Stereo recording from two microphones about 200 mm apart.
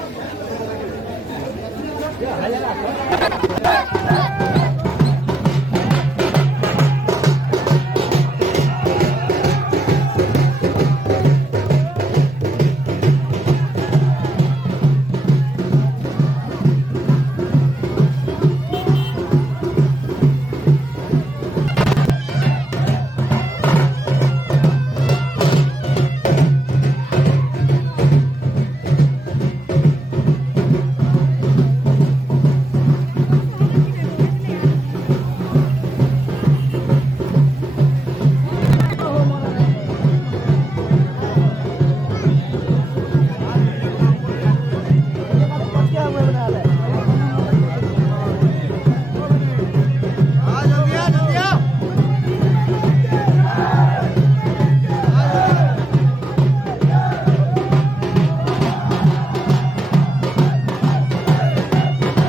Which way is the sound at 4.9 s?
Centre (ahead or behind).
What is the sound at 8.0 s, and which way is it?
Music, 30° right (ahead or behind).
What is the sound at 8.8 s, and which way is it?
Music, 50° right (ahead or behind).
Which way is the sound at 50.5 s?
Centre (ahead or behind).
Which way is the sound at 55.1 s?
Centre (ahead or behind).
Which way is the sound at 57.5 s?
Centre (ahead or behind).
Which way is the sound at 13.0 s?
30° right (ahead or behind).